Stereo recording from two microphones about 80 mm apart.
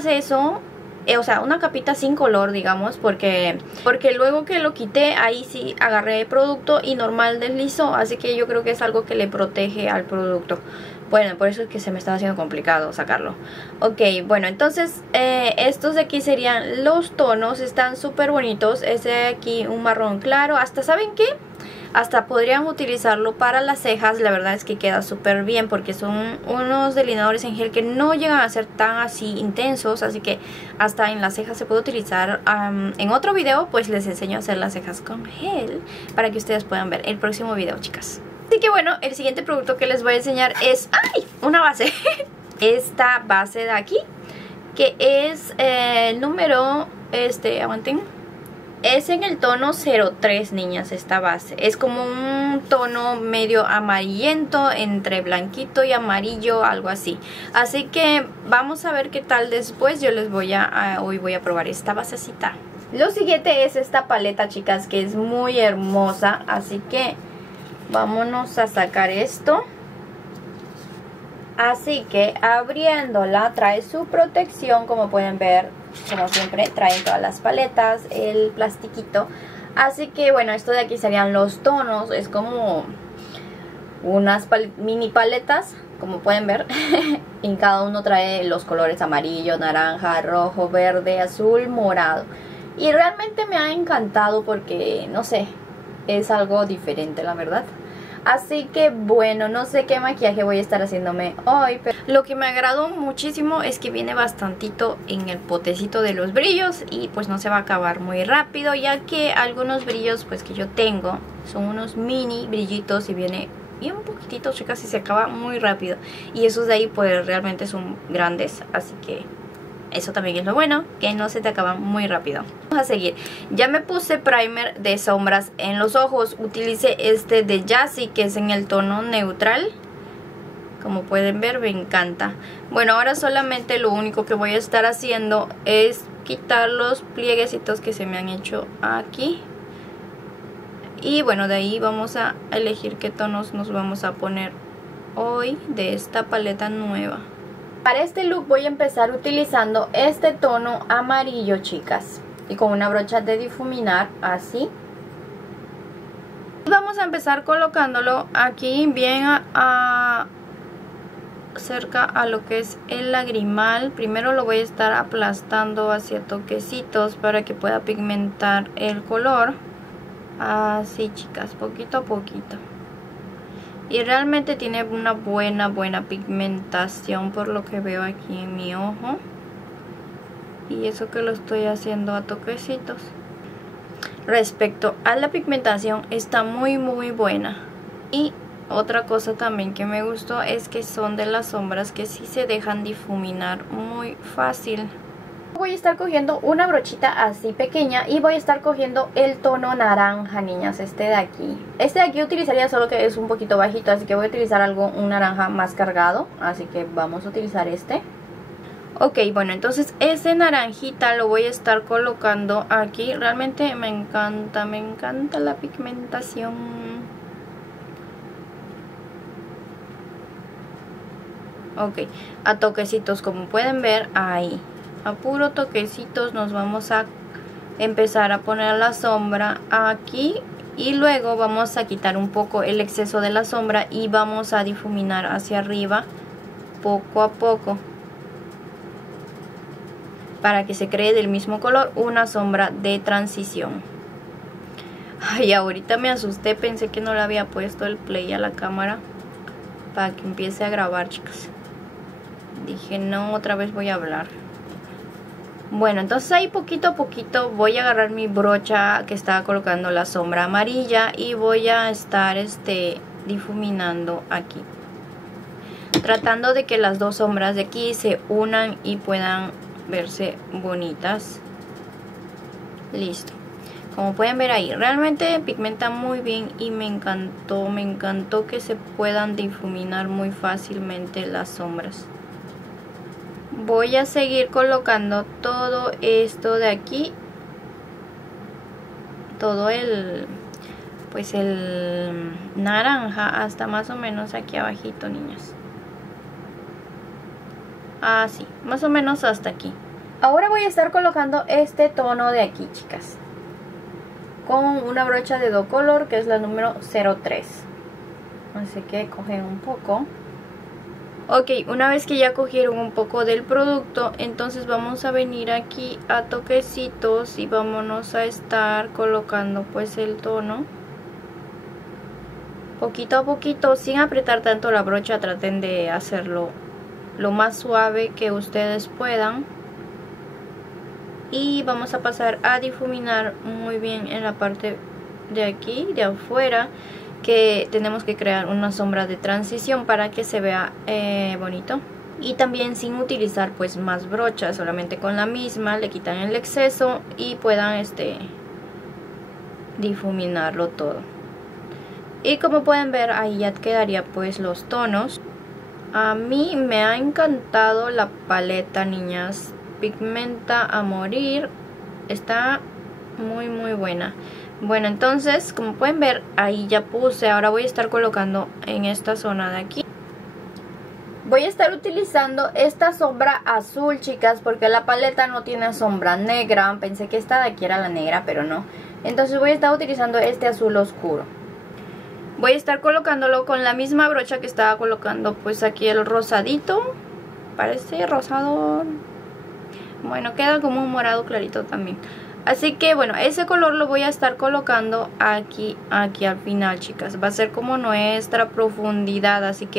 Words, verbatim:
Eso, eh, o sea, una capita sin color, digamos, porque porque luego que lo quité, ahí sí agarré producto y normal deslizó, así que yo creo que es algo que le protege al producto. Bueno, por eso es que se me estaba haciendo complicado sacarlo. Ok, bueno, entonces eh, estos de aquí serían los tonos. Están súper bonitos. Este de aquí, un marrón claro. Hasta, ¿saben qué? Hasta podrían utilizarlo para las cejas. La verdad es que queda súper bien porque son unos delineadores en gel que no llegan a ser tan así intensos. Así que hasta en las cejas se puede utilizar. Um, en otro video pues les enseño a hacer las cejas con gel para que ustedes puedan ver el próximo video, chicas. Así que bueno, el siguiente producto que les voy a enseñar es... ¡ay! Una base. Esta base de aquí, que es eh, el número... Este, aguanten. Es en el tono cero tres, niñas, esta base. Es como un tono medio amarillento, entre blanquito y amarillo, algo así. Así que vamos a ver qué tal después. Yo les voy a... a hoy voy a probar esta basecita. Lo siguiente es esta paleta, chicas, que es muy hermosa. Así que... vámonos a sacar esto. Así que abriéndola trae su protección, como pueden ver. Como siempre traen todas las paletas, el plastiquito. Así que bueno, esto de aquí serían los tonos. Es como unas pal- mini paletas, como pueden ver. Y cada uno trae los colores amarillo, naranja, rojo, verde, azul, morado. Y realmente me ha encantado porque, no sé, es algo diferente, la verdad. Así que bueno, no sé qué maquillaje voy a estar haciéndome hoy, pero lo que me agradó muchísimo es que viene bastantito en el potecito de los brillos y pues no se va a acabar muy rápido, ya que algunos brillos pues que yo tengo son unos mini brillitos y viene bien poquitito, chicas, y se acaba muy rápido. Y esos de ahí pues realmente son grandes, así que... eso también es lo bueno, que no se te acaban muy rápido. Vamos a seguir. Ya me puse primer de sombras en los ojos. Utilicé este de Jassy, que es en el tono neutral. Como pueden ver, me encanta. Bueno, ahora solamente lo único que voy a estar haciendo es quitar los plieguecitos que se me han hecho aquí. Y bueno, de ahí vamos a elegir qué tonos nos vamos a poner hoy de esta paleta nueva. Para este look voy a empezar utilizando este tono amarillo, chicas, y con una brocha de difuminar, así. Y vamos a empezar colocándolo aquí bien a, a, cerca a lo que es el lagrimal. Primero lo voy a estar aplastando hacia toquecitos para que pueda pigmentar el color. Así, chicas, poquito a poquito. Y realmente tiene una buena, buena pigmentación por lo que veo aquí en mi ojo. Y eso que lo estoy haciendo a toquecitos. Respecto a la pigmentación, está muy, muy buena. Y otra cosa también que me gustó es que son de las sombras que sí se dejan difuminar muy fácil. Voy a estar cogiendo una brochita así pequeña y voy a estar cogiendo el tono naranja, niñas, este de aquí. Este de aquí utilizaría solo que es un poquito bajito, así que voy a utilizar algo, un naranja más cargado, así que vamos a utilizar este. Ok, bueno, entonces ese naranjita lo voy a estar colocando aquí. Realmente me encanta, me encanta la pigmentación. Ok, a toquecitos, como pueden ver ahí, a puro toquecitos nos vamos a empezar a poner la sombra aquí. Y luego vamos a quitar un poco el exceso de la sombra y vamos a difuminar hacia arriba poco a poco, para que se cree del mismo color una sombra de transición. Ay, ahorita me asusté, pensé que no le había puesto el play a la cámara para que empiece a grabar, chicas. Dije, no, otra vez voy a hablar. Bueno, entonces ahí poquito a poquito voy a agarrar mi brocha que estaba colocando la sombra amarilla y voy a estar este difuminando aquí, tratando de que las dos sombras de aquí se unan y puedan verse bonitas. Listo. Como pueden ver ahí, realmente pigmenta muy bien y me encantó, me encantó que se puedan difuminar muy fácilmente las sombras. Voy a seguir colocando todo esto de aquí, todo el, pues el naranja hasta más o menos aquí abajito, niñas. Así, más o menos hasta aquí. Ahora voy a estar colocando este tono de aquí, chicas, con una brocha de Do Color que es la número cero tres. Así que cogen un poco. Ok, una vez que ya cogieron un poco del producto, entonces vamos a venir aquí a toquecitos y vámonos a estar colocando pues el tono poquito a poquito, sin apretar tanto la brocha. Traten de hacerlo lo más suave que ustedes puedan. Y vamos a pasar a difuminar muy bien en la parte de aquí, de afuera, que tenemos que crear una sombra de transición para que se vea eh, bonito. Y también sin utilizar pues más brochas, solamente con la misma le quitan el exceso y puedan este difuminarlo todo. Y como pueden ver ahí ya quedaría pues los tonos. A mí me ha encantado la paleta, niñas, pigmenta a morir, está muy muy buena. Bueno, entonces como pueden ver ahí ya puse, ahora voy a estar colocando en esta zona de aquí. Voy a estar utilizando esta sombra azul, chicas, porque la paleta no tiene sombra negra. Pensé que esta de aquí era la negra, pero no. Entonces voy a estar utilizando este azul oscuro. Voy a estar colocándolo con la misma brocha que estaba colocando pues aquí el rosadito. Parece rosado. Bueno, queda como un morado clarito también. Así que bueno, ese color lo voy a estar colocando aquí, aquí al final, chicas. Va a ser como nuestra profundidad, así que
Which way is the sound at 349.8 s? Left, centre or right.
Centre.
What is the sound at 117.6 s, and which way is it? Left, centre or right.
A woman's voice, centre.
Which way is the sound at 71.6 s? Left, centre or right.
Centre.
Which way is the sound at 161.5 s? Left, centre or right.
Centre.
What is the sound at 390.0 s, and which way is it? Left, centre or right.
A woman's voice, centre.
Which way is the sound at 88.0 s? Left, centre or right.
Centre.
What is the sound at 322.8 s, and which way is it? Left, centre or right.
Speech, centre.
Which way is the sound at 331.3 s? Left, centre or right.
Centre.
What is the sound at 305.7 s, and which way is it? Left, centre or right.
A woman's voice, left.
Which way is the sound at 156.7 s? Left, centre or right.
Centre.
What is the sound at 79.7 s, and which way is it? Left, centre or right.
Speech, centre.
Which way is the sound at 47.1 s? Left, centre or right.
Centre.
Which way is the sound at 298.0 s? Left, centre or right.
Centre.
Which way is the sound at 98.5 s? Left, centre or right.
Centre.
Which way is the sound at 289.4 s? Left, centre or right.
Centre.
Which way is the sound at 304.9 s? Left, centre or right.
Left.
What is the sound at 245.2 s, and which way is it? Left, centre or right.
A woman's voice, centre.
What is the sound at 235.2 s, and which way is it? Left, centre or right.
Speech, centre.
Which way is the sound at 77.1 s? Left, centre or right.
Left.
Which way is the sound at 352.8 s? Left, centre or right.
Centre.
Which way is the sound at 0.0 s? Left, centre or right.
Centre.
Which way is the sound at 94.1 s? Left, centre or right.
Centre.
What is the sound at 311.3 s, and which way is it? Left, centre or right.
Speech, centre.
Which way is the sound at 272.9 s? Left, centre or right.
Centre.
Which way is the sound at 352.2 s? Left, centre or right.
Centre.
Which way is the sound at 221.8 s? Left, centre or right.
Centre.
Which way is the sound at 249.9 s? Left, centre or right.
Centre.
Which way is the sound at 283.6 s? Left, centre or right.
Centre.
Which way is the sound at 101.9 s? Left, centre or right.
Centre.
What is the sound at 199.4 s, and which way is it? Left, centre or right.
Speech, centre.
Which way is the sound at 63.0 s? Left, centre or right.
Centre.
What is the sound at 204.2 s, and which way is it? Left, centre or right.
Speech, centre.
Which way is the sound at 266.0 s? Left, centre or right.
Centre.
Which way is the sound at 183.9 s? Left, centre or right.
Centre.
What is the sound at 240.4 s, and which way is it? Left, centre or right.
Speech, centre.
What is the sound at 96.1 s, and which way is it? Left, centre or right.
A woman's voice, centre.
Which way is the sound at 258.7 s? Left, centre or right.
Centre.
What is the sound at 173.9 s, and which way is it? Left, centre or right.
A woman's voice, centre.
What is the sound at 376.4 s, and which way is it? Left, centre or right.
A woman's voice, left.